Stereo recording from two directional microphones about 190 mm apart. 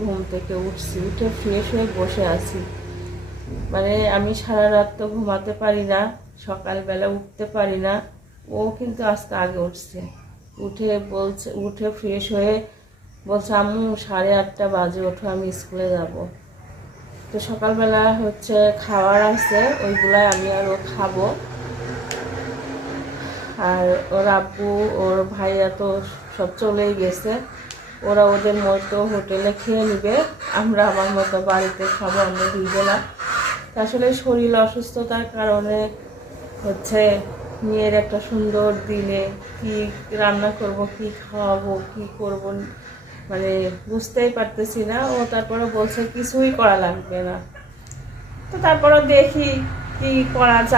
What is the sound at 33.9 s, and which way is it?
A woman's voice, 15° right (ahead or behind).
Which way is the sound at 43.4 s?
15° right (ahead or behind).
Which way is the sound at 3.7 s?
20° right (ahead or behind).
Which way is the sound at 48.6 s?
15° right (ahead or behind).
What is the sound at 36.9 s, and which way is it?
A woman's voice, 15° right (ahead or behind).